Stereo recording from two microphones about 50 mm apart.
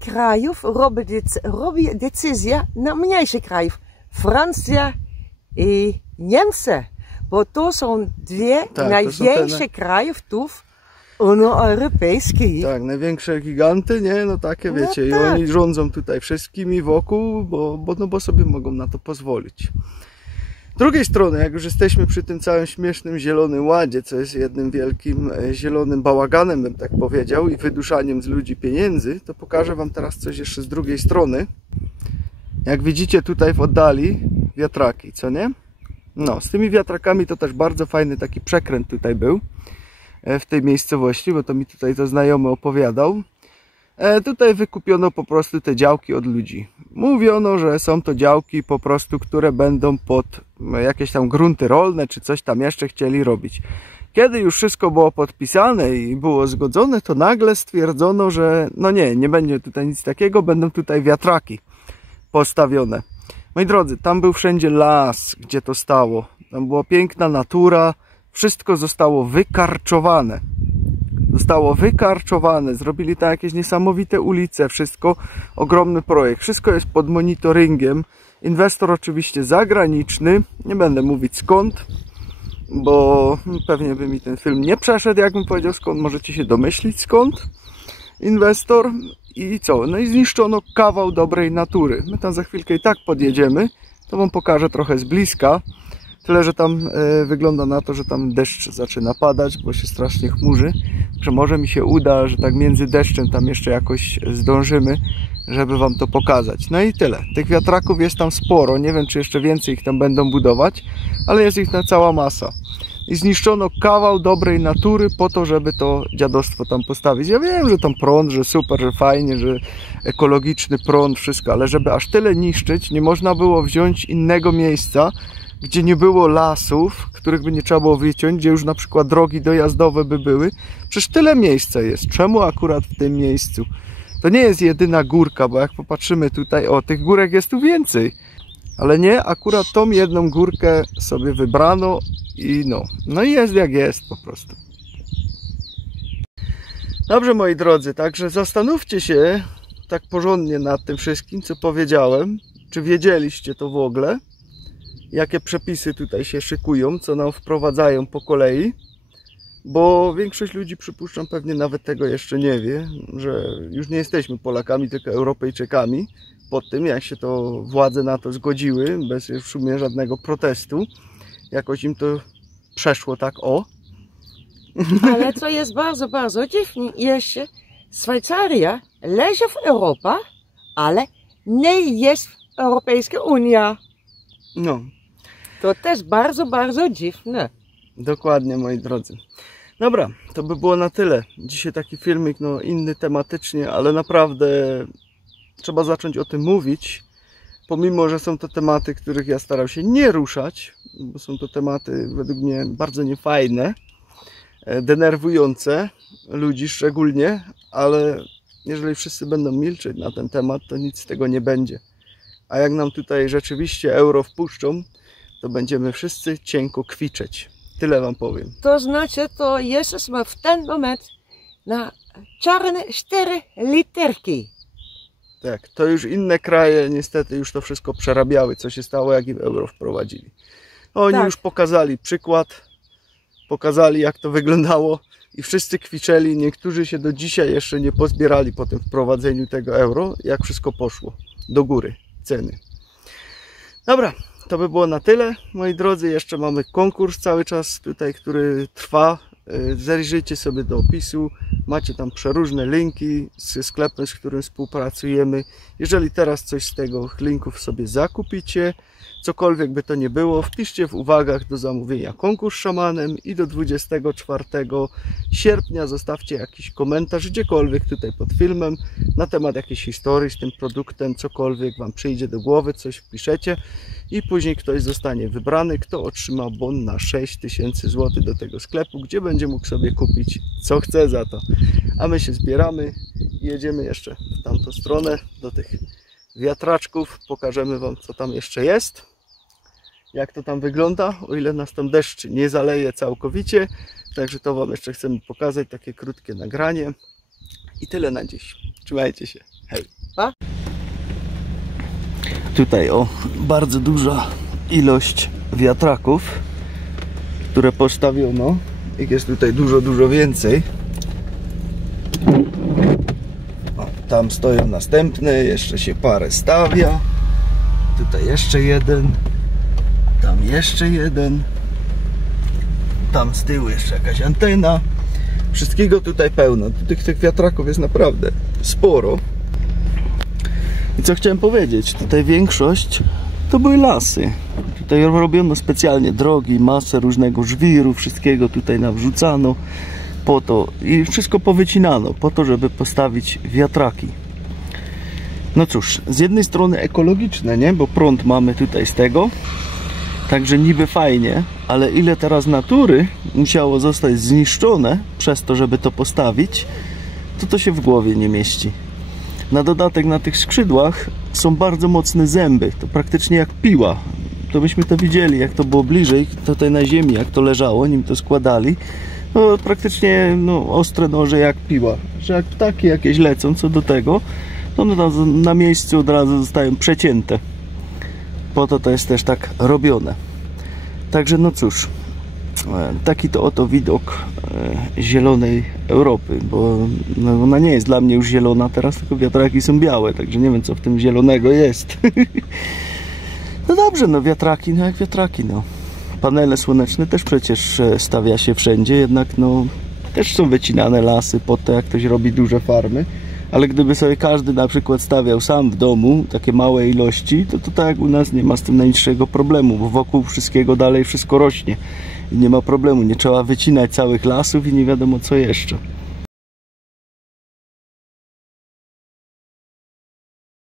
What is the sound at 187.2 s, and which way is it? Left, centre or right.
Speech, centre.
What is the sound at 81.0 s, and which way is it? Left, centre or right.
Speech, right.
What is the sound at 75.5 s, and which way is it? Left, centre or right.
Speech, right.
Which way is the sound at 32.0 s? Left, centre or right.
Right.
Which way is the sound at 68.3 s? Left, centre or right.
Right.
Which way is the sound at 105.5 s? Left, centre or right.
Centre.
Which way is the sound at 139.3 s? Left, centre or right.
Right.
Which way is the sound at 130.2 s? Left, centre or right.
Centre.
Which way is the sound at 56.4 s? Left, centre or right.
Right.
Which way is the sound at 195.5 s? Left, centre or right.
Centre.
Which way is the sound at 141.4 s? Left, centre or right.
Right.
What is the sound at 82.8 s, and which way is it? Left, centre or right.
Speech, right.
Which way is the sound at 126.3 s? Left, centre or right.
Right.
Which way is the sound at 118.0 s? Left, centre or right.
Right.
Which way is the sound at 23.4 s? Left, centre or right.
Centre.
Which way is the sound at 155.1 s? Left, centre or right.
Right.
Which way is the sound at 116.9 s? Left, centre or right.
Right.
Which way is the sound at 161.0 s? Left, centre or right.
Centre.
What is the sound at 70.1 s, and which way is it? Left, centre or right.
Speech, right.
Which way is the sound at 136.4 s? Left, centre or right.
Left.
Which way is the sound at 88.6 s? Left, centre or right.
Right.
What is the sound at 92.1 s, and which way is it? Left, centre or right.
Speech, right.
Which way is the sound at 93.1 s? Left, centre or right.
Right.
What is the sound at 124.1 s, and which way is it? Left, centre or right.
Speech, centre.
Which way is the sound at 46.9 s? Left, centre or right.
Right.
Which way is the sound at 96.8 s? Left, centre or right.
Right.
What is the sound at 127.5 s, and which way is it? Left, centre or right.
Speech, right.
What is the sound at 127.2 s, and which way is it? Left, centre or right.
Speech, right.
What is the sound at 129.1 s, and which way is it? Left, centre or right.
Speech, right.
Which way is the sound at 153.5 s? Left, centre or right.
Centre.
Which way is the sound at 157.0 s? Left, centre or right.
Right.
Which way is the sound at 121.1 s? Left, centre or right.
Right.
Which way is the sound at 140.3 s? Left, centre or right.
Right.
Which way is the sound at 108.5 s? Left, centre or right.
Right.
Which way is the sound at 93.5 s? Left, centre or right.
Right.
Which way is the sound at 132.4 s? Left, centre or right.
Right.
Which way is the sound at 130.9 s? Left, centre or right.
Centre.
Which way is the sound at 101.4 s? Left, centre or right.
Right.